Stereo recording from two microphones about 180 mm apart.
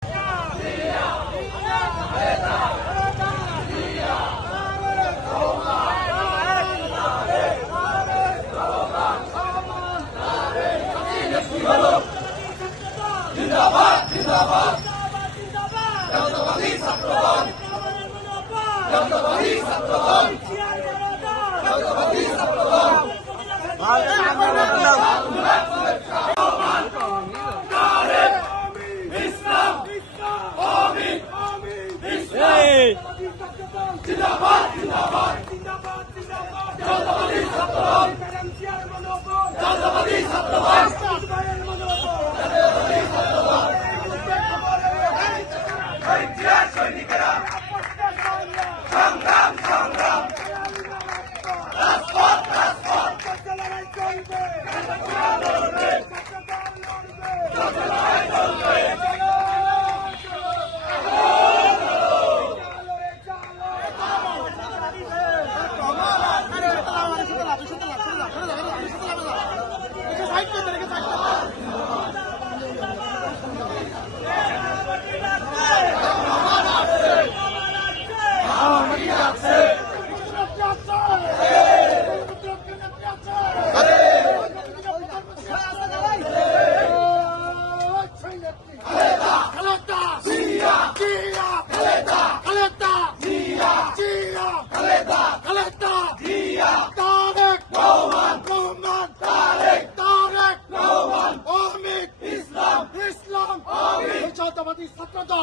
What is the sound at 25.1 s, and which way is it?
Battle cry, centre (ahead or behind).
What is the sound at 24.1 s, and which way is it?
Chatter, centre (ahead or behind).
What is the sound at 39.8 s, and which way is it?
Battle cry, centre (ahead or behind).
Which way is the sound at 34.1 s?
Centre (ahead or behind).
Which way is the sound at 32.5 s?
45° right (ahead or behind).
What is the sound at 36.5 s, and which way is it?
Battle cry, centre (ahead or behind).